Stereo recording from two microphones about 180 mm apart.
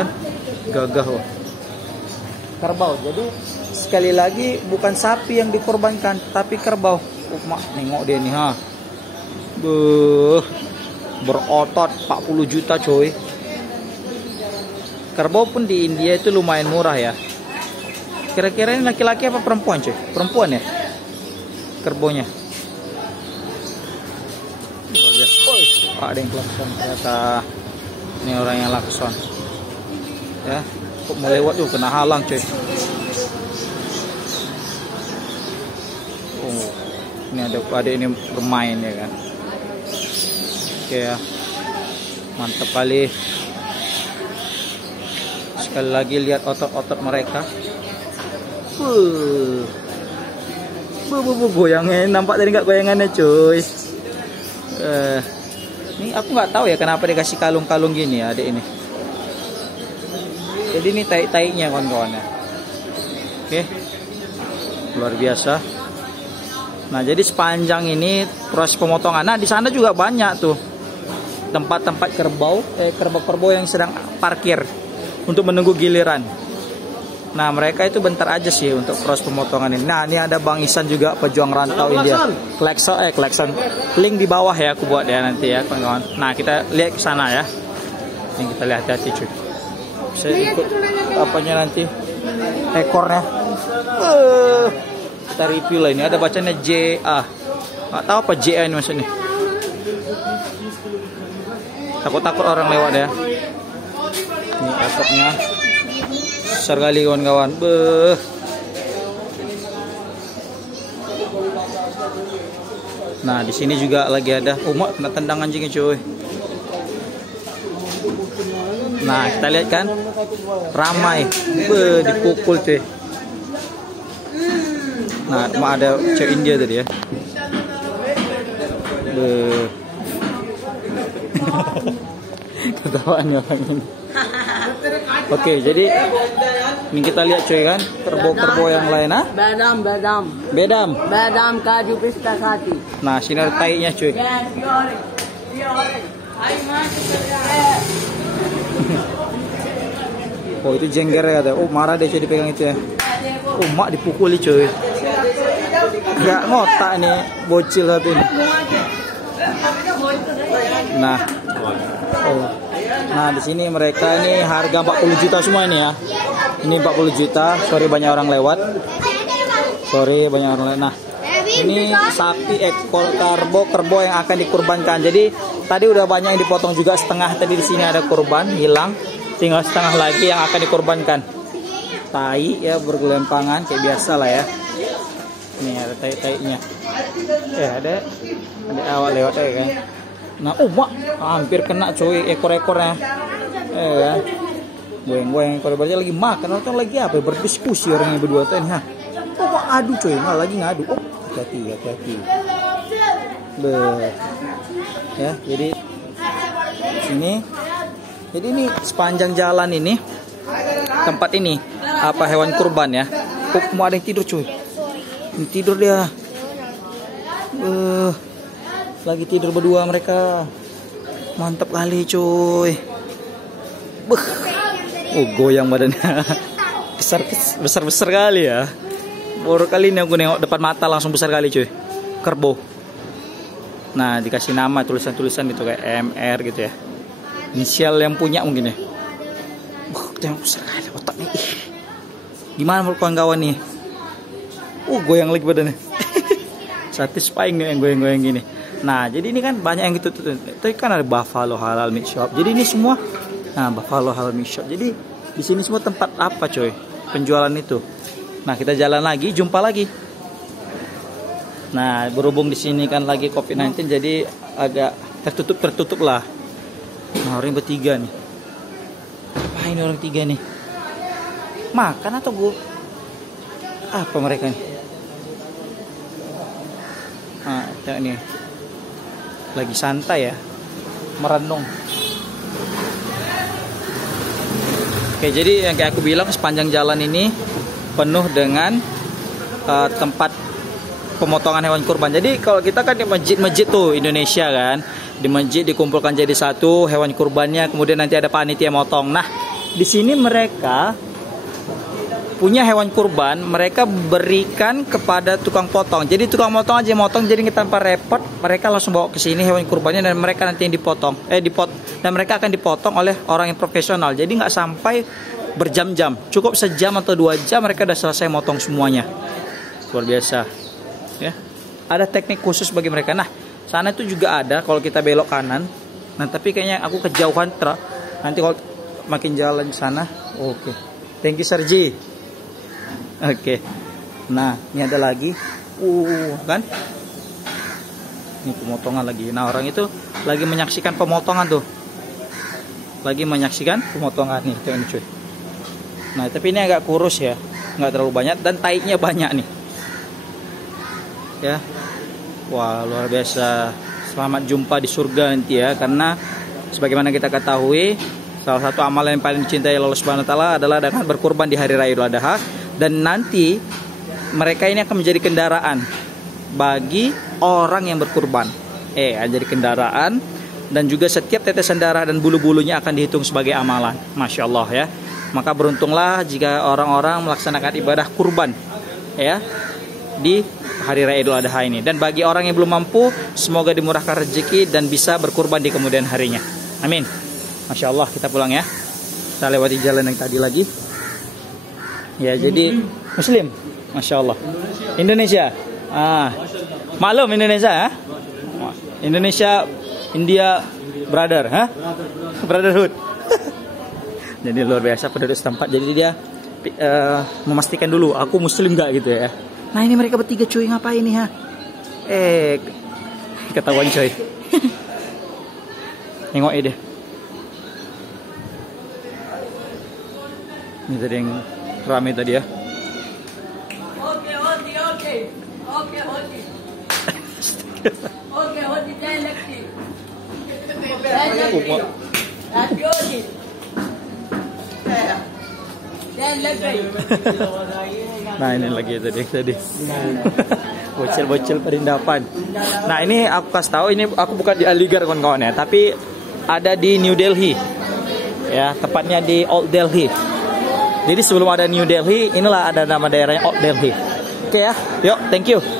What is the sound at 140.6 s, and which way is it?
Speech, 30° left (ahead or behind).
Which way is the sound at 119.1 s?
5° left (ahead or behind).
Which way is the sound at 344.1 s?
10° right (ahead or behind).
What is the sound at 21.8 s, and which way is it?
Speech, centre (ahead or behind).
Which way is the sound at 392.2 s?
15° left (ahead or behind).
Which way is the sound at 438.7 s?
Centre (ahead or behind).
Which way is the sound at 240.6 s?
20° left (ahead or behind).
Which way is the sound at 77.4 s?
5° left (ahead or behind).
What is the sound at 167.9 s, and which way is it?
Speech, 20° left (ahead or behind).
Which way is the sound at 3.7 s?
15° left (ahead or behind).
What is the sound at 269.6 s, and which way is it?
Speech, 30° right (ahead or behind).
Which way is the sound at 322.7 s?
5° left (ahead or behind).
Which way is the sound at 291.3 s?
Centre (ahead or behind).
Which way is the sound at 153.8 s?
10° left (ahead or behind).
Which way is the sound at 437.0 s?
15° right (ahead or behind).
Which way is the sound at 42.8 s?
5° left (ahead or behind).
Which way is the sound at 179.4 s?
5° left (ahead or behind).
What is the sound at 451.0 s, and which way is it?
A man's voice, 10° left (ahead or behind).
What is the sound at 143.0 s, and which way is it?
A man's voice, 5° left (ahead or behind).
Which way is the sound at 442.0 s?
10° left (ahead or behind).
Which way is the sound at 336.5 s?
Centre (ahead or behind).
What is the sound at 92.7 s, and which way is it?
A man's voice, 10° left (ahead or behind).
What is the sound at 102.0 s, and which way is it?
A man's voice, centre (ahead or behind).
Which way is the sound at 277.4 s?
Centre (ahead or behind).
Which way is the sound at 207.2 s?
15° left (ahead or behind).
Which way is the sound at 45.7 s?
Centre (ahead or behind).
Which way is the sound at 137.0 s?
10° left (ahead or behind).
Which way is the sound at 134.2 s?
90° left.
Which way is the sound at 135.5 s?
15° left (ahead or behind).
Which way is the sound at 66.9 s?
10° left (ahead or behind).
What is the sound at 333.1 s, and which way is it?
Speech, 10° left (ahead or behind).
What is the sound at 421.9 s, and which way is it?
Speech, centre (ahead or behind).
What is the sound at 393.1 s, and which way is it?
A man's voice, 20° right (ahead or behind).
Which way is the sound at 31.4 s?
10° left (ahead or behind).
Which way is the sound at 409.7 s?
10° left (ahead or behind).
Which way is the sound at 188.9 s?
10° left (ahead or behind).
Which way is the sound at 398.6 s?
10° left (ahead or behind).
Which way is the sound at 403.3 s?
20° right (ahead or behind).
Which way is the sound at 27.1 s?
15° left (ahead or behind).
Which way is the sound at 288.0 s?
Centre (ahead or behind).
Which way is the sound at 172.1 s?
30° left (ahead or behind).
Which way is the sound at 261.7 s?
10° right (ahead or behind).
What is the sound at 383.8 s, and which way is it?
Speech, centre (ahead or behind).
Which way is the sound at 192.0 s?
35° left (ahead or behind).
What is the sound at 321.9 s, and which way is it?
Speech, 10° right (ahead or behind).